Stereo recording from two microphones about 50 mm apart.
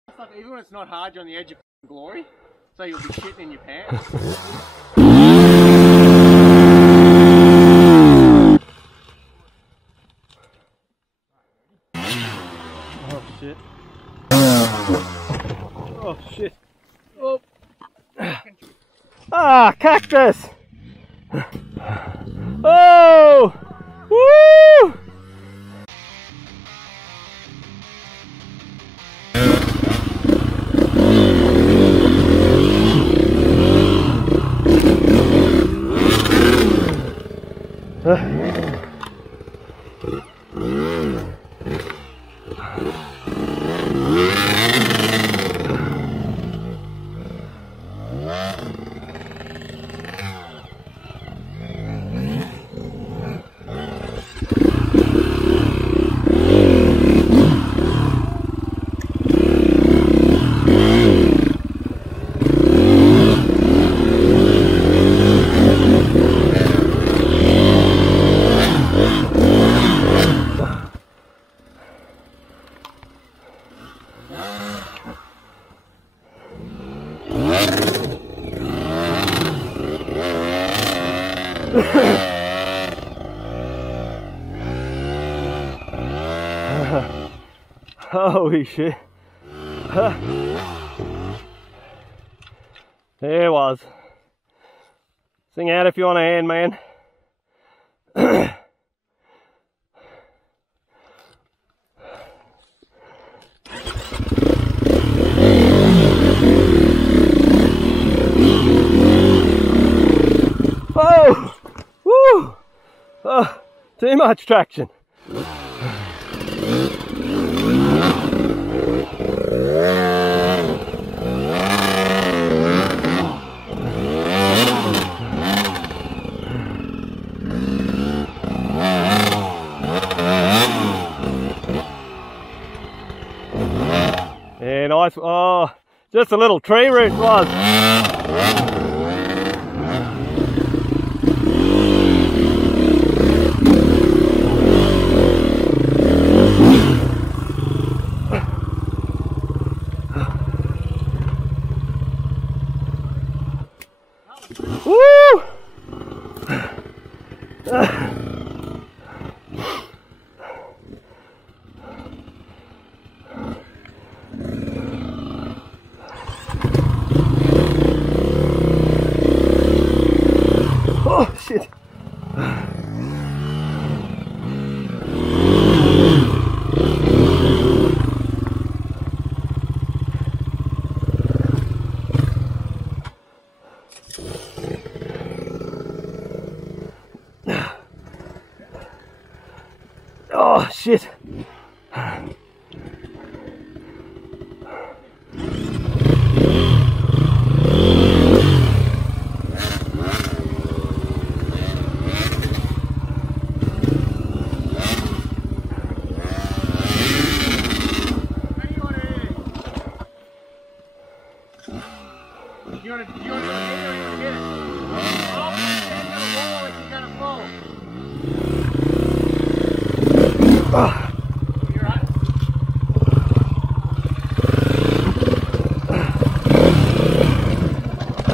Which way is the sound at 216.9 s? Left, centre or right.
Centre.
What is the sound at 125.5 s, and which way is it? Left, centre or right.
Vehicle, right.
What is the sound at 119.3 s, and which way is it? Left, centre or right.
Chainsaw, right.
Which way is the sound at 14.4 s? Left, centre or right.
Left.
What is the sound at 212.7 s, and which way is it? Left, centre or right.
Vehicle, centre.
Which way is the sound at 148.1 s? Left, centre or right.
Centre.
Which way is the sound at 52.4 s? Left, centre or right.
Right.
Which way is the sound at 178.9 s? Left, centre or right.
Centre.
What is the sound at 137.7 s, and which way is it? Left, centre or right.
Vehicle, centre.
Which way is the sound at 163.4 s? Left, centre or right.
Right.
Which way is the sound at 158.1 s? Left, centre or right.
Left.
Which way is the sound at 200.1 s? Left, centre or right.
Centre.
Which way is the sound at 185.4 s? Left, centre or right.
Left.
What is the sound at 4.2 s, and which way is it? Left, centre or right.
Vehicle, left.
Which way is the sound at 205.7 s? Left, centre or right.
Centre.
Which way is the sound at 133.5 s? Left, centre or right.
Centre.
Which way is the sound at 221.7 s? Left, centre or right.
Right.